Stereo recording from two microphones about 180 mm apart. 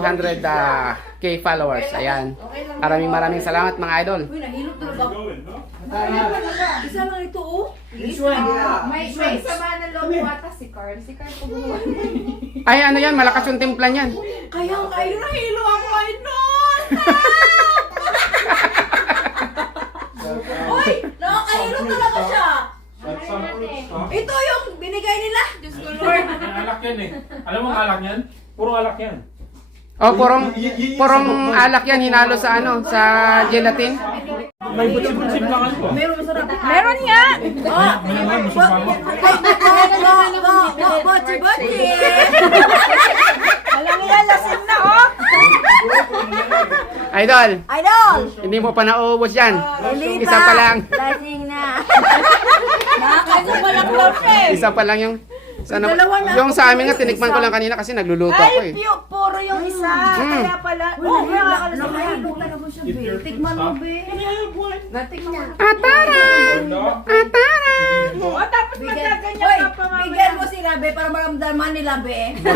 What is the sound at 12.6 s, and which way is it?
Speech, 10° right (ahead or behind).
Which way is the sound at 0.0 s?
10° right (ahead or behind).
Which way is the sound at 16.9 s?
10° right (ahead or behind).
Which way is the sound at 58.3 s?
25° right (ahead or behind).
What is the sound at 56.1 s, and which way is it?
A woman's voice, centre (ahead or behind).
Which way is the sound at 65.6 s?
10° left (ahead or behind).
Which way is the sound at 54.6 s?
5° right (ahead or behind).